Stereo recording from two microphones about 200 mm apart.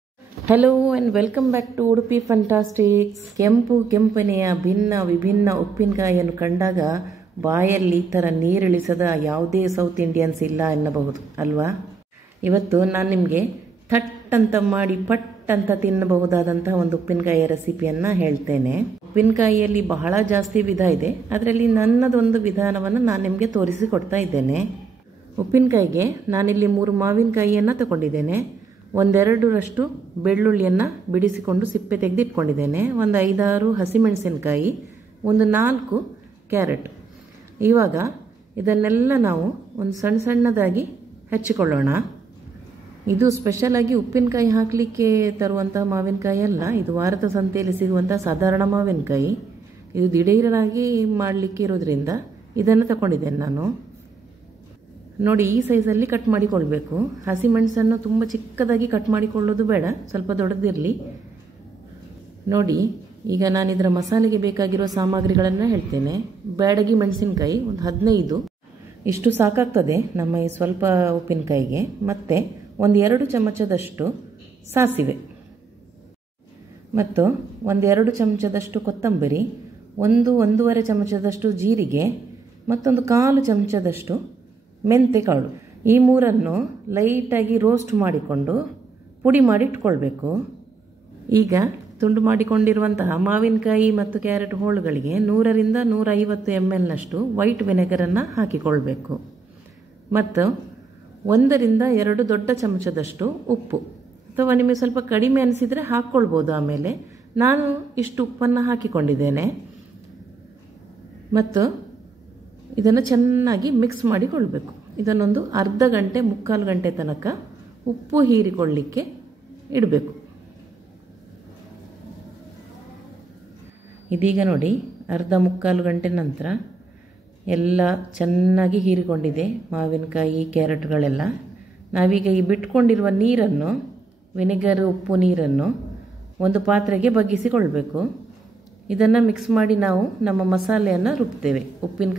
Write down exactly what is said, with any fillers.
Hello and welcome back to Udupi ಫಂಟಾಸ್ಟಿಕ್ಸ್. ಕೆಂಪು ಕೆಂಪನೆಯ ಭಿನ್ನ ವಿಭಿನ್ನ ಉಪ್ಪಿನಕಾಯಿಯನ್ನು ಕಂಡಾಗ ಬಾಯಲ್ಲಿ ಈ ಥರ ನೀರಿಳಿಸದ ಯಾವುದೇ ಸೌತ್ ಇಂಡಿಯನ್ಸ್ ಇಲ್ಲ ಎನ್ನಬಹುದು ಅಲ್ವಾ. ಇವತ್ತು ನಾನು ನಿಮಗೆ ಥಟ್ ಅಂತ ಮಾಡಿ ಪಟ್ ಅಂತ ತಿನ್ನಬಹುದಾದಂತಹ ಒಂದು ಉಪ್ಪಿನಕಾಯಿಯ ರೆಸಿಪಿಯನ್ನು ಹೇಳ್ತೇನೆ. ಉಪ್ಪಿನಕಾಯಿಯಲ್ಲಿ ಬಹಳ ಜಾಸ್ತಿ ವಿಧ ಇದೆ, ಅದರಲ್ಲಿ ನನ್ನದೊಂದು ವಿಧಾನವನ್ನು ನಾನು ನಿಮಗೆ ತೋರಿಸಿಕೊಡ್ತಾ ಇದ್ದೇನೆ. ಉಪ್ಪಿನಕಾಯಿಗೆ ನಾನಿಲ್ಲಿ ಮೂರು ಮಾವಿನಕಾಯಿಯನ್ನು ತಗೊಂಡಿದ್ದೇನೆ. ಒಂದೆರಡರಷ್ಟು ಬೆಳ್ಳುಳ್ಳಿಯನ್ನು ಬಿಡಿಸಿಕೊಂಡು ಸಿಪ್ಪೆ ತೆಗೆದಿಟ್ಕೊಂಡಿದ್ದೇನೆ. ಒಂದು ಐದಾರು ಹಸಿಮೆಣಸಿನಕಾಯಿ, ಒಂದು ನಾಲ್ಕು ಕ್ಯಾರೆಟ್. ಇವಾಗ ಇದನ್ನೆಲ್ಲ ನಾವು ಒಂದು ಸಣ್ಣ ಸಣ್ಣದಾಗಿ ಹೆಚ್ಚಿಕೊಳ್ಳೋಣ. ಇದು ಸ್ಪೆಷಲಾಗಿ ಉಪ್ಪಿನಕಾಯಿ ಹಾಕಲಿಕ್ಕೆ ತರುವಂಥ ಮಾವಿನಕಾಯಿ ಅಲ್ಲ, ಇದು ವಾರದ ಸಂತೆಯಲ್ಲಿ ಸಿಗುವಂಥ ಸಾಧಾರಣ ಮಾವಿನಕಾಯಿ. ಇದು ದಿಢೀರನಾಗಿ ಮಾಡಲಿಕ್ಕೆ ಇರೋದ್ರಿಂದ ಇದನ್ನು ತಗೊಂಡಿದ್ದೇನೆ ನಾನು. ನೋಡಿ, ಈ ಸೈಜಲ್ಲಿ ಕಟ್ ಮಾಡಿಕೊಳ್ಬೇಕು. ಹಸಿಮೆಣಸನ್ನು ತುಂಬ ಚಿಕ್ಕದಾಗಿ ಕಟ್ ಮಾಡಿಕೊಳ್ಳೋದು ಬೇಡ, ಸ್ವಲ್ಪ ದೊಡ್ಡದಿರಲಿ. ನೋಡಿ, ಈಗ ನಾನು ಇದರ ಮಸಾಲೆಗೆ ಬೇಕಾಗಿರೋ ಸಾಮಗ್ರಿಗಳನ್ನು ಹೇಳ್ತೇನೆ. ಬ್ಯಾಡಗಿ ಮೆಣಸಿನಕಾಯಿ ಒಂದು ಹದಿನೈದು, ಇಷ್ಟು ಸಾಕಾಗ್ತದೆ ನಮ್ಮ ಈ ಸ್ವಲ್ಪ ಉಪ್ಪಿನಕಾಯಿಗೆ. ಮತ್ತು ಒಂದು ಎರಡು ಚಮಚದಷ್ಟು ಸಾಸಿವೆ, ಮತ್ತು ಒಂದೆರಡು ಚಮಚದಷ್ಟು ಕೊತ್ತಂಬರಿ, ಒಂದು ಒಂದೂವರೆ ಚಮಚದಷ್ಟು ಜೀರಿಗೆ, ಮತ್ತೊಂದು ಕಾಲು ಚಮಚದಷ್ಟು ಮೆಂತೆ ಕಾಳು. ಈ ಮೂರನ್ನು ಲೈಟಾಗಿ ರೋಸ್ಟ್ ಮಾಡಿಕೊಂಡು ಪುಡಿ ಮಾಡಿ ಇಟ್ಕೊಳ್ಬೇಕು. ಈಗ ತುಂಡು ಮಾಡಿಕೊಂಡಿರುವಂತಹ ಮಾವಿನಕಾಯಿ ಮತ್ತು ಕ್ಯಾರೆಟ್ ಹೋಳುಗಳಿಗೆ ನೂರರಿಂದ ನೂರ ಐವತ್ತು ಎಮ್ ಎಲ್ನಷ್ಟು ವೈಟ್ ವಿನೆಗರನ್ನು ಹಾಕಿಕೊಳ್ಬೇಕು. ಮತ್ತು ಒಂದರಿಂದ ಎರಡು ದೊಡ್ಡ ಚಮಚದಷ್ಟು ಉಪ್ಪು, ಅಥವಾ ನಿಮಗೆ ಸ್ವಲ್ಪ ಕಡಿಮೆ ಅನಿಸಿದರೆ ಹಾಕ್ಕೊಳ್ಬೋದು. ಆಮೇಲೆ ನಾನು ಇಷ್ಟು ಉಪ್ಪನ್ನು ಹಾಕಿಕೊಂಡಿದ್ದೇನೆ. ಮತ್ತು ಇದನ್ನು ಚೆನ್ನಾಗಿ ಮಿಕ್ಸ್ ಮಾಡಿಕೊಳ್ಬೇಕು. ಇದನ್ನೊಂದು ಅರ್ಧ ಗಂಟೆ ಮುಕ್ಕಾಲು ಗಂಟೆ ತನಕ ಉಪ್ಪು ಹೀರಿಕೊಳ್ಳಿಕ್ಕೆ ಇಡಬೇಕು. ಇದೀಗ ನೋಡಿ, ಅರ್ಧ ಮುಕ್ಕಾಲು ಗಂಟೆ ನಂತರ ಎಲ್ಲ ಚೆನ್ನಾಗಿ ಹೀರಿಕೊಂಡಿದೆ ಮಾವಿನಕಾಯಿ ಕ್ಯಾರೆಟ್ಗಳೆಲ್ಲ. ನಾವೀಗ ಈ ಬಿಟ್ಕೊಂಡಿರುವ ನೀರನ್ನು, ವಿನೆಗರ್ ಉಪ್ಪು ನೀರನ್ನು ಒಂದು ಪಾತ್ರೆಗೆ ಬಗ್ಗಿಸಿಕೊಳ್ಬೇಕು. ಇದನ್ನು ಮಿಕ್ಸ್ ಮಾಡಿ ನಾವು ನಮ್ಮ ಮಸಾಲೆಯನ್ನು ರುಬ್ತೇವೆ. ಉಪ್ಪಿನಕಾಯಿ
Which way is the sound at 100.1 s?
10° right (ahead or behind).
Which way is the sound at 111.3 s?
15° right (ahead or behind).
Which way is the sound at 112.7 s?
15° right (ahead or behind).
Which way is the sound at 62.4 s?
15° right (ahead or behind).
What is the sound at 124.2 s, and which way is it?
Speech, 10° right (ahead or behind).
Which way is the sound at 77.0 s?
15° right (ahead or behind).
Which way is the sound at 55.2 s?
10° right (ahead or behind).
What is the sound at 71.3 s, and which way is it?
A woman's voice, 15° right (ahead or behind).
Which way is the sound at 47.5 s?
15° right (ahead or behind).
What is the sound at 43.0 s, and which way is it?
Speech, 15° right (ahead or behind).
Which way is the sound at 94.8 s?
15° right (ahead or behind).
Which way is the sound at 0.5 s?
5° right (ahead or behind).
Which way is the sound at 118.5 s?
15° right (ahead or behind).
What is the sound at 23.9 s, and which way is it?
Speech, 10° right (ahead or behind).